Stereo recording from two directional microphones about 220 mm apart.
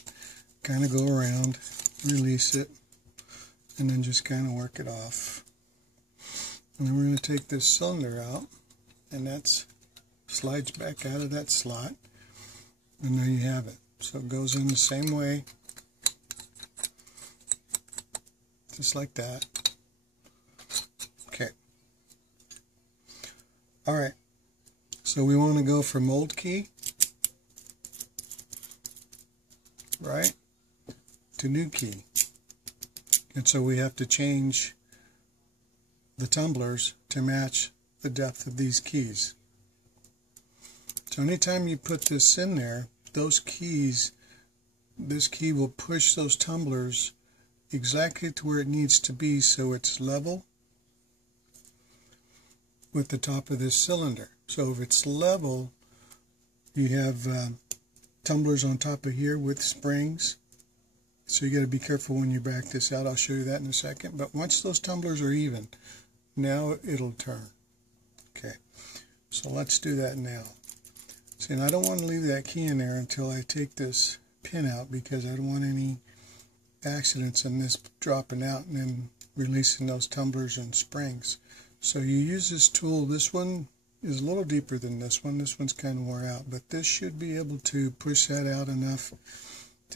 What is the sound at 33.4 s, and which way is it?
Speech, 55° right (ahead or behind).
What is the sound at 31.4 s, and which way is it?
Speech, 55° right (ahead or behind).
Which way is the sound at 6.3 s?
55° right (ahead or behind).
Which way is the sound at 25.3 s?
55° right (ahead or behind).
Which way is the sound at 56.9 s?
55° right (ahead or behind).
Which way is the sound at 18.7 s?
60° right (ahead or behind).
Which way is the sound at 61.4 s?
55° right (ahead or behind).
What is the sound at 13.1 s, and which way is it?
Speech, 55° right (ahead or behind).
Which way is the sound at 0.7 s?
55° right (ahead or behind).